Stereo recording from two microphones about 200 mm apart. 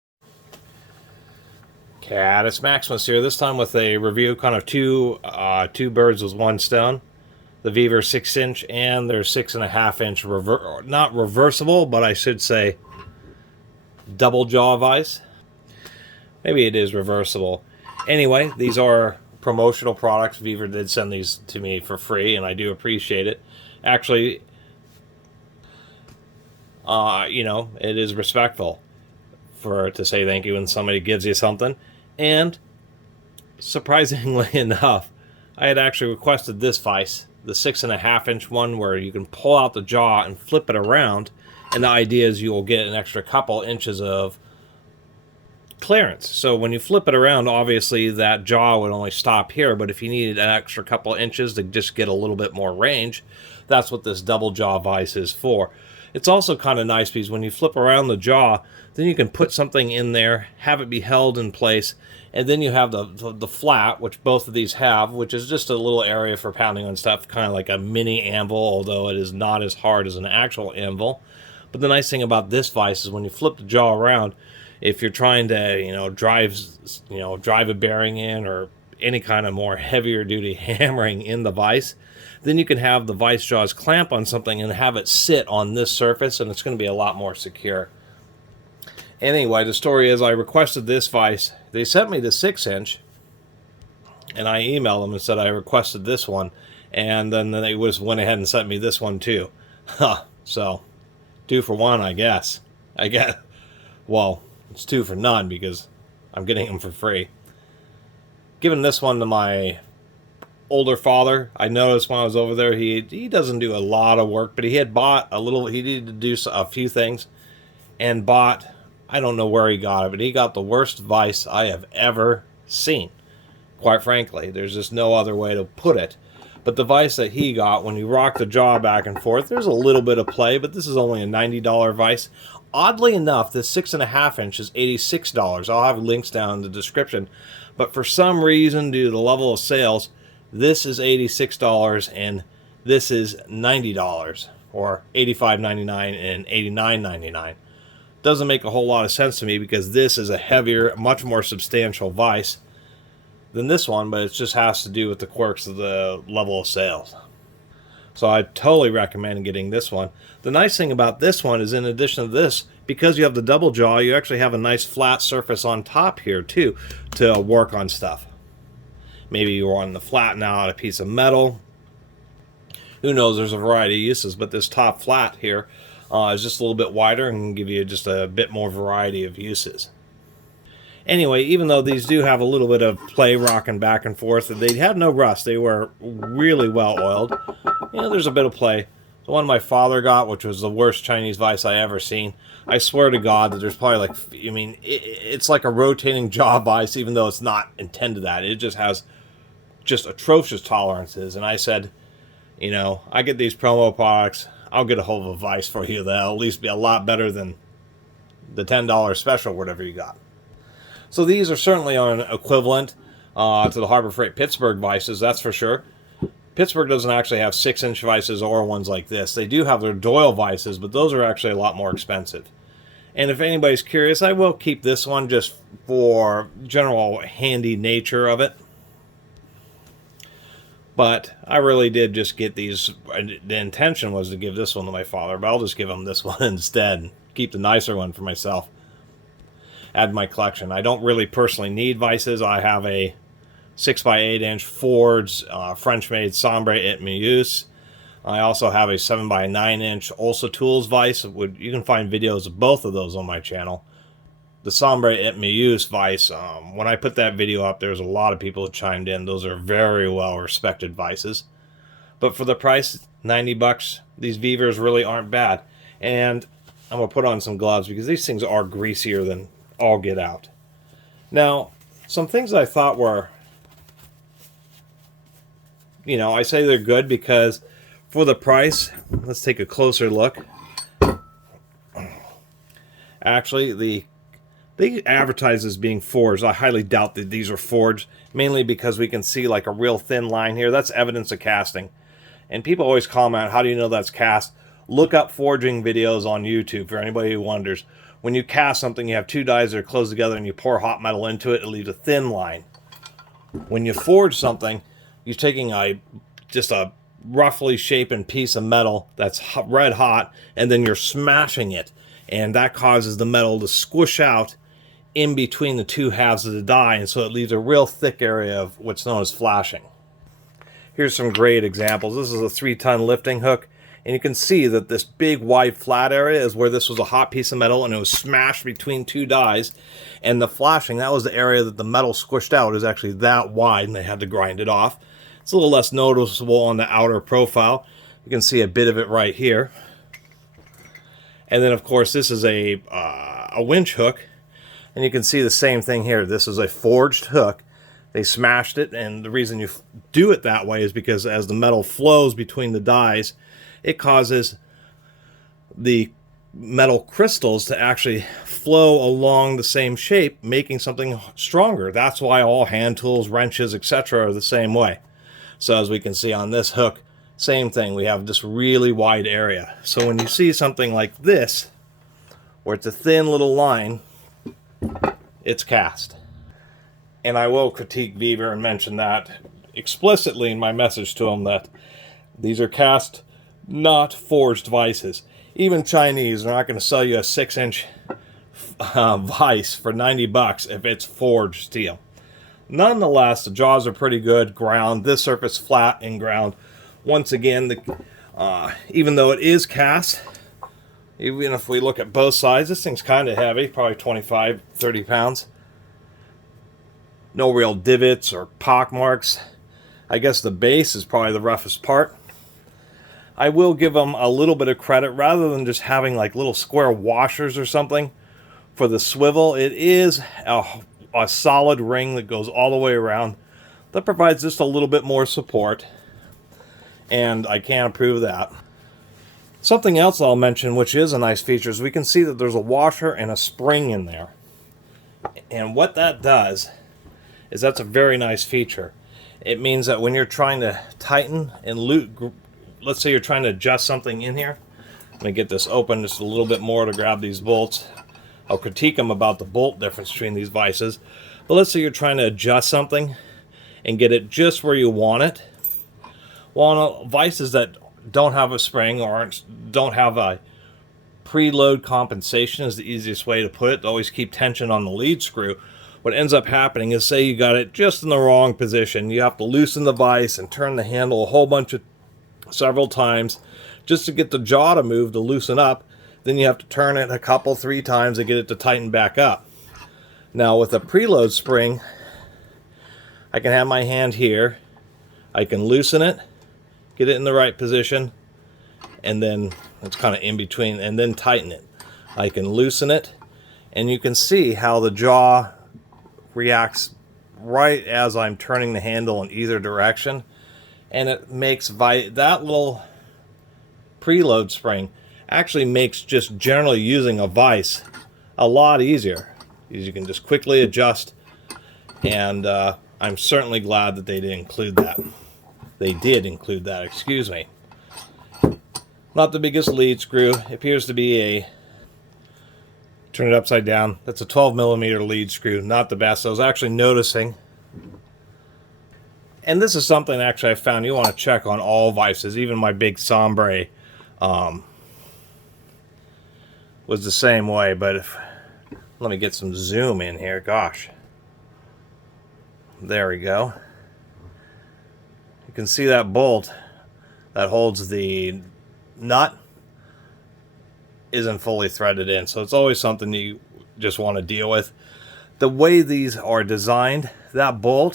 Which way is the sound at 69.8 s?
40° right (ahead or behind).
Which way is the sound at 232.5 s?
35° right (ahead or behind).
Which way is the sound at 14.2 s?
30° right (ahead or behind).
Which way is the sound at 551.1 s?
15° right (ahead or behind).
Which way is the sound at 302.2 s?
15° right (ahead or behind).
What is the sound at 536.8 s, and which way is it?
Speech, 25° right (ahead or behind).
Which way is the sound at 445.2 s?
35° right (ahead or behind).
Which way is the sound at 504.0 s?
25° right (ahead or behind).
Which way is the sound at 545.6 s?
10° right (ahead or behind).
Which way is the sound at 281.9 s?
45° right (ahead or behind).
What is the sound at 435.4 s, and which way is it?
Speech, 50° right (ahead or behind).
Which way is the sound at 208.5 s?
30° right (ahead or behind).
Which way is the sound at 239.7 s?
30° right (ahead or behind).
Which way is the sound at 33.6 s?
45° right (ahead or behind).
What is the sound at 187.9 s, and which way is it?
Speech, 30° right (ahead or behind).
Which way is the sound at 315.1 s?
30° right (ahead or behind).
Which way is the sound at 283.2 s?
30° right (ahead or behind).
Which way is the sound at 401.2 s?
15° right (ahead or behind).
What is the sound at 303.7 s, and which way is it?
Speech, 45° right (ahead or behind).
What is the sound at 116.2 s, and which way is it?
Speech, 25° right (ahead or behind).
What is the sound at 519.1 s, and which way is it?
Cutlery, 25° right (ahead or behind).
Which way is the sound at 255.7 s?
35° right (ahead or behind).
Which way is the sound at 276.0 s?
35° right (ahead or behind).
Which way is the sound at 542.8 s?
10° right (ahead or behind).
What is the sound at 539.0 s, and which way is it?
Speech, 25° right (ahead or behind).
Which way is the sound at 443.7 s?
50° right (ahead or behind).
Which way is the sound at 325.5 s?
10° right (ahead or behind).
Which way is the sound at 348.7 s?
10° right (ahead or behind).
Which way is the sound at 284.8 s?
45° right (ahead or behind).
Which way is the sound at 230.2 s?
35° right (ahead or behind).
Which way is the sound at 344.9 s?
15° right (ahead or behind).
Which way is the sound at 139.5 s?
40° right (ahead or behind).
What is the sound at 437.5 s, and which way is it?
Speech, 40° right (ahead or behind).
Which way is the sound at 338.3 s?
15° right (ahead or behind).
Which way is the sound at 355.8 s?
40° right (ahead or behind).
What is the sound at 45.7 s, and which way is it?
Speech, 35° right (ahead or behind).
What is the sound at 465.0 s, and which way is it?
Speech, 30° right (ahead or behind).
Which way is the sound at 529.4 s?
20° right (ahead or behind).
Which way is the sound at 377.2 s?
15° right (ahead or behind).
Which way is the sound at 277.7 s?
45° right (ahead or behind).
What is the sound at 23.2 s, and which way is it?
Speech, 30° right (ahead or behind).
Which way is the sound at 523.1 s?
40° right (ahead or behind).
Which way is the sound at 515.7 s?
25° right (ahead or behind).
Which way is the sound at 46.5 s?
40° right (ahead or behind).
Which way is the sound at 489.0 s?
30° right (ahead or behind).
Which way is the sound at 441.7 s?
25° right (ahead or behind).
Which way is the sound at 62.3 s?
30° right (ahead or behind).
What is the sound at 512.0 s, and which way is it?
Speech, 30° right (ahead or behind).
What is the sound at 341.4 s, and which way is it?
Speech, 35° right (ahead or behind).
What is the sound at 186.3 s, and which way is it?
Speech, 40° right (ahead or behind).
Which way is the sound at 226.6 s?
35° right (ahead or behind).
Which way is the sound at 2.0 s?
25° right (ahead or behind).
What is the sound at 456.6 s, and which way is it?
Speech, 35° right (ahead or behind).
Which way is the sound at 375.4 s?
30° right (ahead or behind).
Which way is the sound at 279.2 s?
45° right (ahead or behind).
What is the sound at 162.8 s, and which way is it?
Speech, 40° right (ahead or behind).